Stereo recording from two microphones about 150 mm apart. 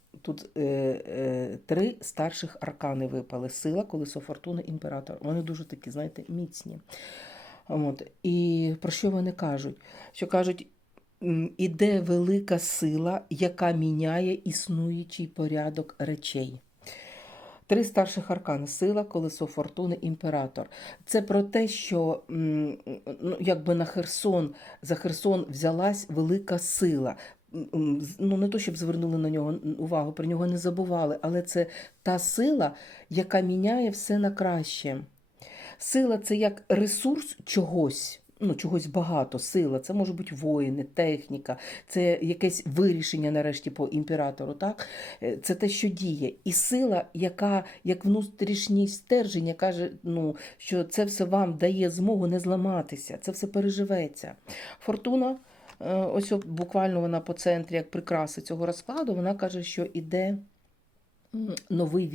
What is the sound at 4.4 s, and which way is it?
Speech, 20° left (ahead or behind).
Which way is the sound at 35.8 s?
10° left (ahead or behind).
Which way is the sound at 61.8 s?
15° left (ahead or behind).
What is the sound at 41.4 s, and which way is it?
Speech, 10° left (ahead or behind).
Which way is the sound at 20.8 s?
25° left (ahead or behind).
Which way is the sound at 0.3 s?
20° left (ahead or behind).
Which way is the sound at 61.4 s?
25° left (ahead or behind).